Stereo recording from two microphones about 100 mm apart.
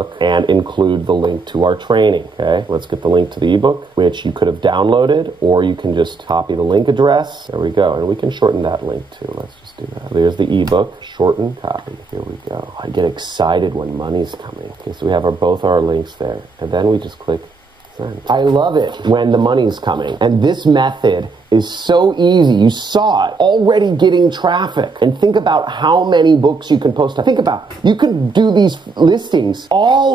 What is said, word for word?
and include the link to our training. Okay, let's get the link to the ebook, which you could have downloaded, or you can just copy the link address. There we go, and we can shorten that link too. Let's just do that. There's the ebook, shorten, copy. Here we go. I get excited when money's coming. Okay, so we have our both our links there, and then we just click send. I love it when the money's coming, and this method is so easy. You saw it already getting traffic. And think about how many books you can post. Think about, you can do these listings all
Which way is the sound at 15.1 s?
50° right (ahead or behind).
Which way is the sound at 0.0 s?
50° right (ahead or behind).